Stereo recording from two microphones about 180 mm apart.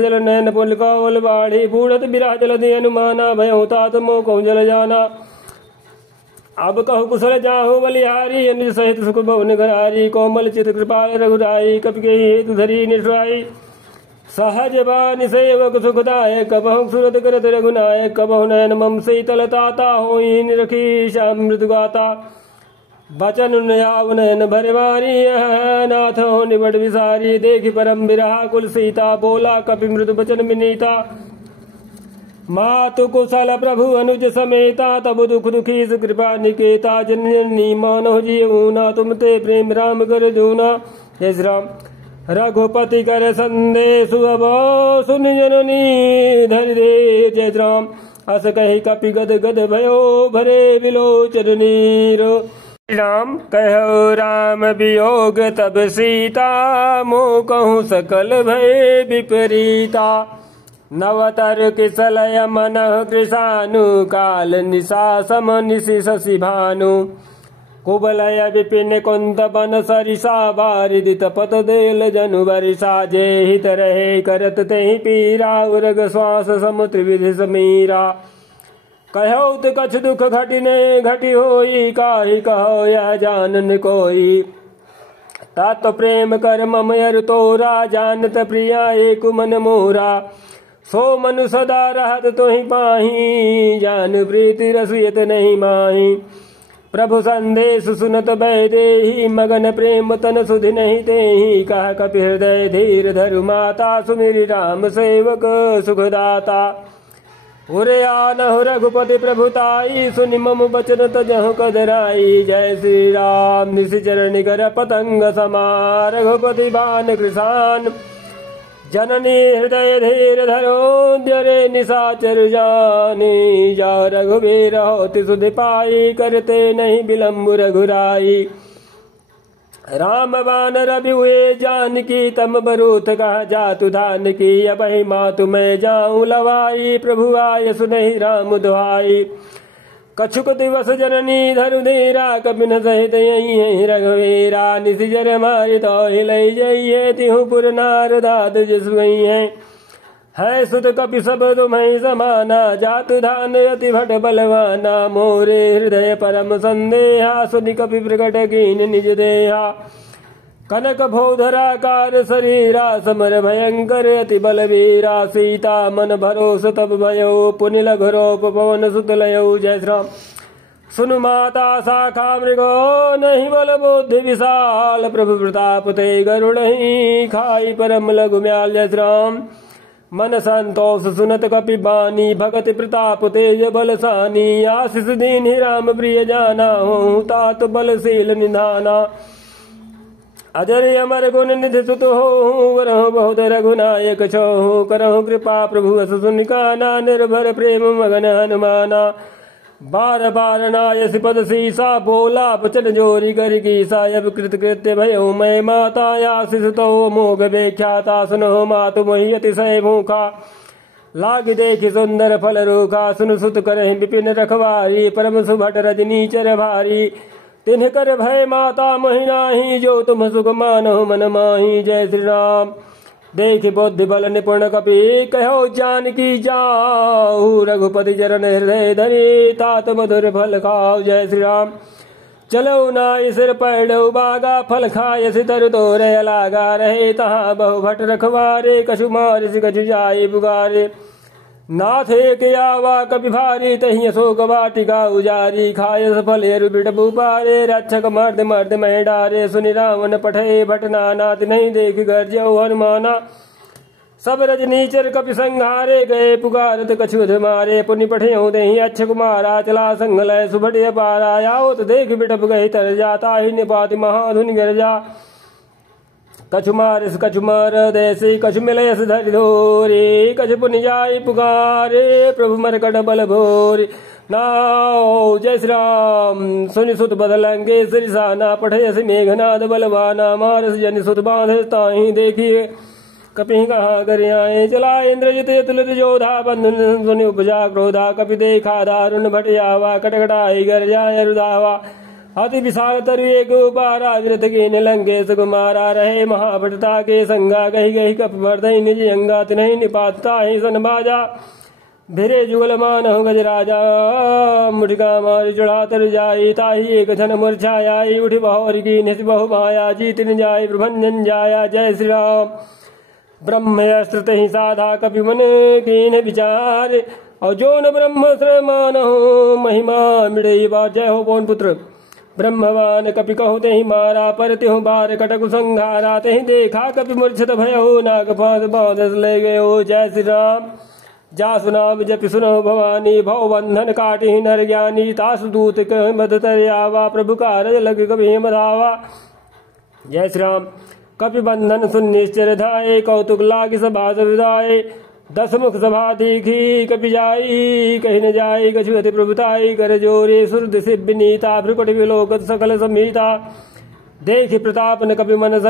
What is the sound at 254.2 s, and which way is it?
A man's voice, 35° left (ahead or behind).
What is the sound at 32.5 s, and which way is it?
Speech, 40° left (ahead or behind).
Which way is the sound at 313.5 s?
35° left (ahead or behind).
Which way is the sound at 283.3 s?
35° left (ahead or behind).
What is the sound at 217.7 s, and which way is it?
Speech, 25° left (ahead or behind).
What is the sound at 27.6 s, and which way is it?
A man's voice, 35° left (ahead or behind).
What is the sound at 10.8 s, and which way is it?
A man's voice, 35° left (ahead or behind).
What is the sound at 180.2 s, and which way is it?
Mantra, 30° left (ahead or behind).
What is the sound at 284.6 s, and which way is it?
A man's voice, 35° left (ahead or behind).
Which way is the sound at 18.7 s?
20° left (ahead or behind).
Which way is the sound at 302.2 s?
35° left (ahead or behind).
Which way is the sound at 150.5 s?
25° left (ahead or behind).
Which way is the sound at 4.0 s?
20° left (ahead or behind).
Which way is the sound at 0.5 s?
20° left (ahead or behind).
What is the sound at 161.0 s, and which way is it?
Speech, 30° left (ahead or behind).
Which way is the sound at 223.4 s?
30° left (ahead or behind).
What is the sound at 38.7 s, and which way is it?
Speech, 40° left (ahead or behind).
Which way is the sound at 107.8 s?
25° left (ahead or behind).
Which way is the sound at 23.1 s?
45° left (ahead or behind).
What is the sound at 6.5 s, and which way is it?
A man's voice, 35° left (ahead or behind).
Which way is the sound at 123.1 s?
20° left (ahead or behind).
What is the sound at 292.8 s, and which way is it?
A man's voice, 35° left (ahead or behind).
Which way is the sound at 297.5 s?
35° left (ahead or behind).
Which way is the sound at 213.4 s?
20° left (ahead or behind).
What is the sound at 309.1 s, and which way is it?
A man's voice, 35° left (ahead or behind).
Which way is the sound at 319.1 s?
15° left (ahead or behind).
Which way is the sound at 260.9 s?
35° left (ahead or behind).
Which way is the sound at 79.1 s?
25° left (ahead or behind).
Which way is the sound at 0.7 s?
40° left (ahead or behind).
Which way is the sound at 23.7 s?
45° left (ahead or behind).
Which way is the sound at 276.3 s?
20° left (ahead or behind).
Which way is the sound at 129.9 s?
30° left (ahead or behind).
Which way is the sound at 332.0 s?
40° left (ahead or behind).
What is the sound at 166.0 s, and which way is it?
Mantra, 20° left (ahead or behind).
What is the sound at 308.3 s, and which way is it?
A man's voice, 35° left (ahead or behind).